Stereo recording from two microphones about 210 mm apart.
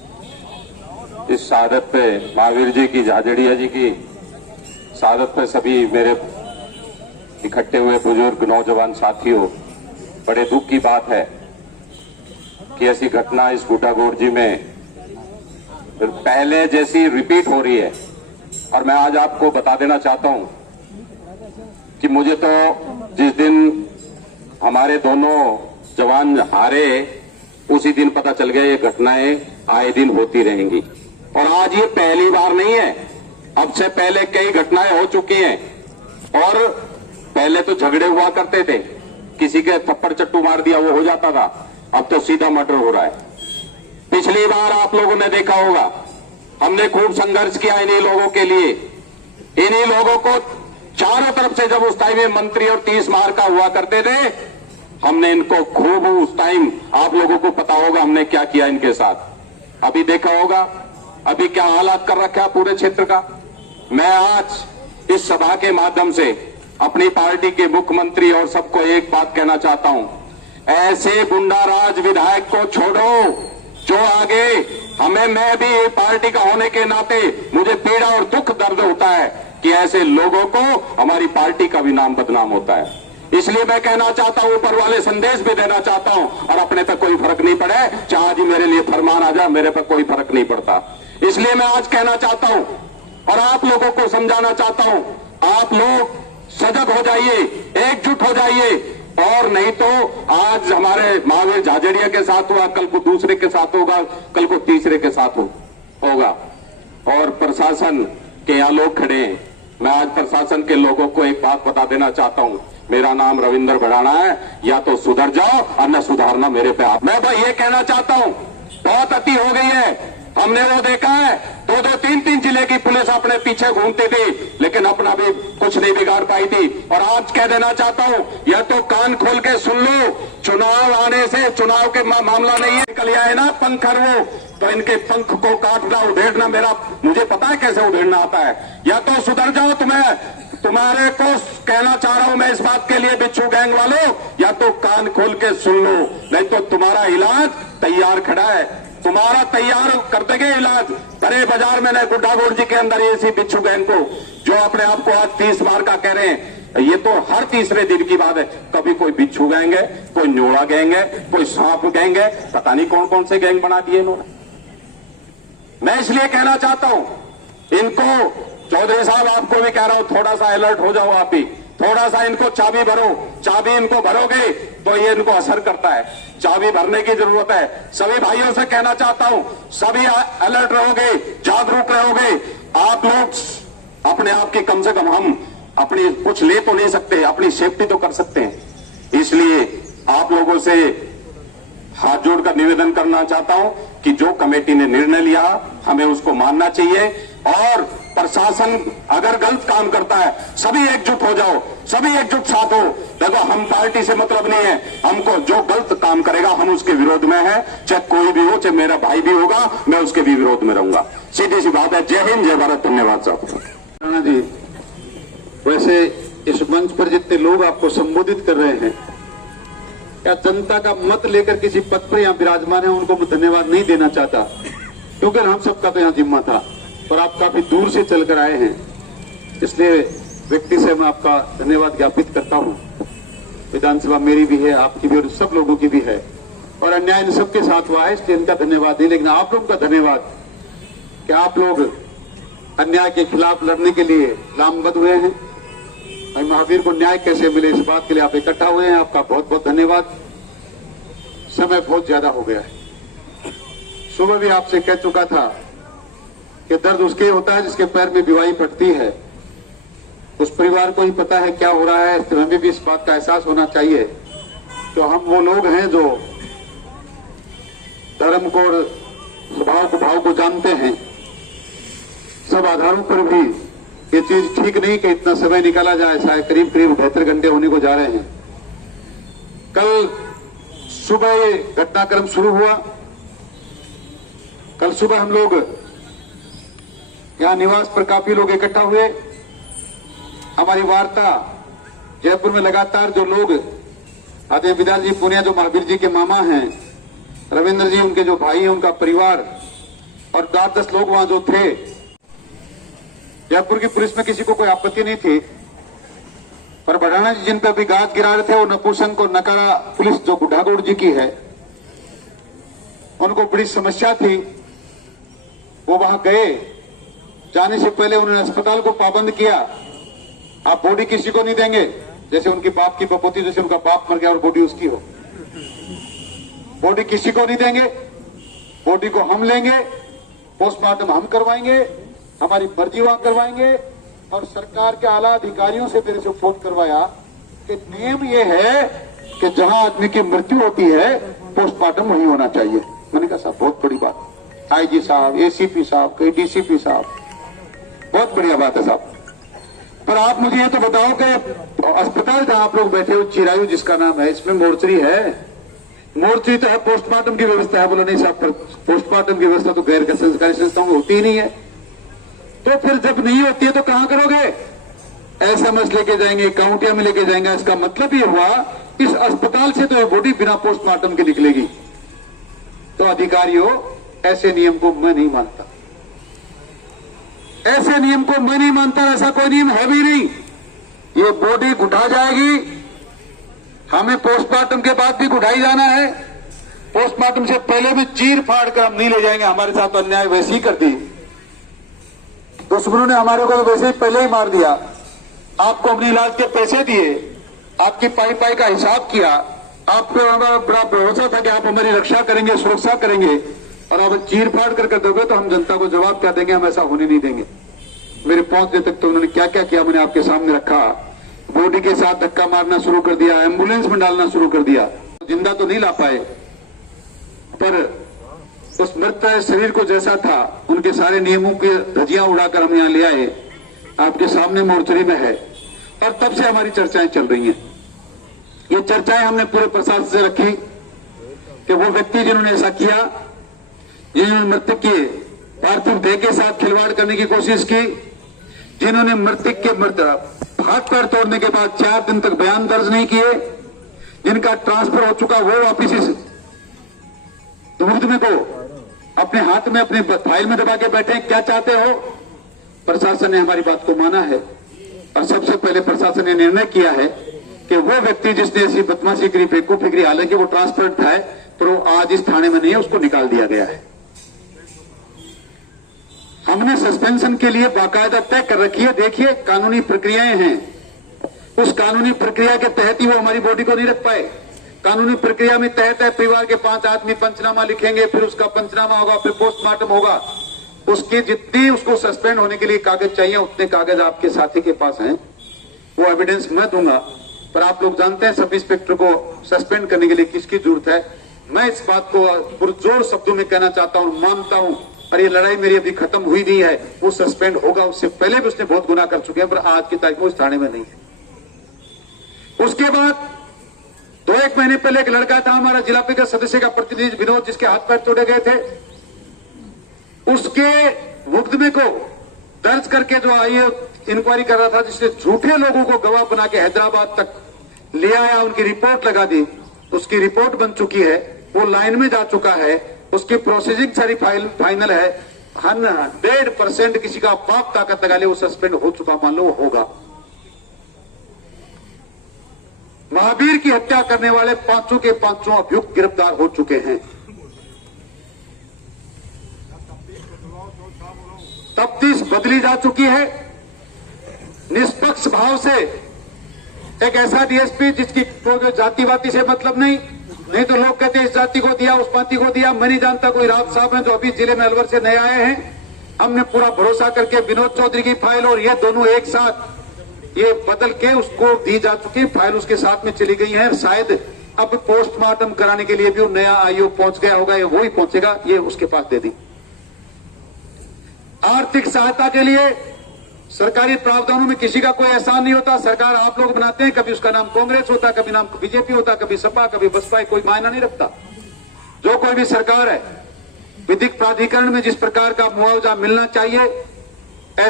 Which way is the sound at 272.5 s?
65° right (ahead or behind).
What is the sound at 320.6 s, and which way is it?
A man's voice, 60° right (ahead or behind).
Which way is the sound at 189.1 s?
70° right (ahead or behind).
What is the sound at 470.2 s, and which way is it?
A man's voice, 65° right (ahead or behind).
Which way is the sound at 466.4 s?
65° right (ahead or behind).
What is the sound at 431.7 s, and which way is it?
A man's voice, 65° right (ahead or behind).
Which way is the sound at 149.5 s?
65° right (ahead or behind).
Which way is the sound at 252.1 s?
60° right (ahead or behind).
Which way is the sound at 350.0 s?
60° right (ahead or behind).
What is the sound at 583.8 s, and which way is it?
A man's voice, 60° right (ahead or behind).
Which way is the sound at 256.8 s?
65° right (ahead or behind).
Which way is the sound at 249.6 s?
60° right (ahead or behind).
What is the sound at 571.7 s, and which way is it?
A man's voice, 65° right (ahead or behind).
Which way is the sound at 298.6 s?
35° right (ahead or behind).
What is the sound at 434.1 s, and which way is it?
A man's voice, 65° right (ahead or behind).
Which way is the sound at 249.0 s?
40° right (ahead or behind).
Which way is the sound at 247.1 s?
35° right (ahead or behind).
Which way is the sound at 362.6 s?
60° right (ahead or behind).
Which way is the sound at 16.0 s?
50° right (ahead or behind).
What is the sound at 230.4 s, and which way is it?
A man's voice, 55° right (ahead or behind).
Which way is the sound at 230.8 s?
40° right (ahead or behind).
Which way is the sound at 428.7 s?
65° right (ahead or behind).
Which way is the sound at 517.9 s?
65° right (ahead or behind).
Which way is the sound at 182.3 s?
40° right (ahead or behind).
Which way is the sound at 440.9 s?
60° right (ahead or behind).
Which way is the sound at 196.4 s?
40° right (ahead or behind).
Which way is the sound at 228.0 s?
35° right (ahead or behind).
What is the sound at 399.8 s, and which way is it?
A man's voice, 60° right (ahead or behind).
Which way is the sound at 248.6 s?
60° right (ahead or behind).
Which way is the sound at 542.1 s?
70° right (ahead or behind).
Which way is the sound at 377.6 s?
60° right (ahead or behind).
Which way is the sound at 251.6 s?
35° right (ahead or behind).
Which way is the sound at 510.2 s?
70° right (ahead or behind).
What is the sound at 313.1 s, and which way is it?
A man's voice, 60° right (ahead or behind).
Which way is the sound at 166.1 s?
65° right (ahead or behind).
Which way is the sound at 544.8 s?
70° right (ahead or behind).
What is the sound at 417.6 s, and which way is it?
A man's voice, 60° right (ahead or behind).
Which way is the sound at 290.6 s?
60° right (ahead or behind).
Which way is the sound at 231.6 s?
60° right (ahead or behind).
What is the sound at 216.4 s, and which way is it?
A man's voice, 35° right (ahead or behind).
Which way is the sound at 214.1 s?
55° right (ahead or behind).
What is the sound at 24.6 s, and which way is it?
A man's voice, 55° right (ahead or behind).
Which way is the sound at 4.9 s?
55° right (ahead or behind).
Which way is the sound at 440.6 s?
60° right (ahead or behind).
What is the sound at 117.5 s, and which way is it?
A man's voice, 55° right (ahead or behind).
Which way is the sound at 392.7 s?
15° right (ahead or behind).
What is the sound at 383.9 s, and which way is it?
A man's voice, 55° right (ahead or behind).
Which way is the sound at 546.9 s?
70° right (ahead or behind).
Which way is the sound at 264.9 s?
55° right (ahead or behind).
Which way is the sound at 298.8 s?
60° right (ahead or behind).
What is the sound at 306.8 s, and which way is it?
A man's voice, 60° right (ahead or behind).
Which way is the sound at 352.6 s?
55° right (ahead or behind).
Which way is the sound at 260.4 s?
60° right (ahead or behind).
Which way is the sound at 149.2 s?
40° right (ahead or behind).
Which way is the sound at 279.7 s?
60° right (ahead or behind).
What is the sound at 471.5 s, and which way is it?
A man's voice, 65° right (ahead or behind).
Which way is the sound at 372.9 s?
60° right (ahead or behind).